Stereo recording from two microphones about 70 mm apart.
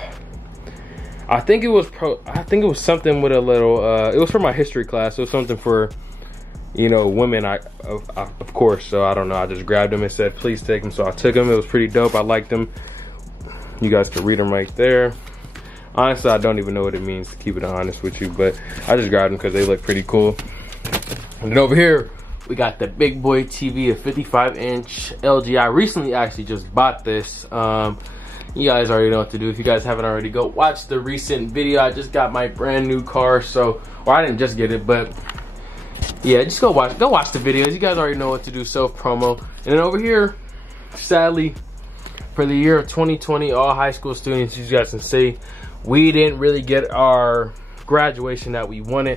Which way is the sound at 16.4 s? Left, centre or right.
Left.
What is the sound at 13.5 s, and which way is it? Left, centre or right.
Dog, left.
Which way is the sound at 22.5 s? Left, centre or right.
Left.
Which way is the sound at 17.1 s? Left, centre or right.
Left.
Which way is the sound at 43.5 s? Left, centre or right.
Centre.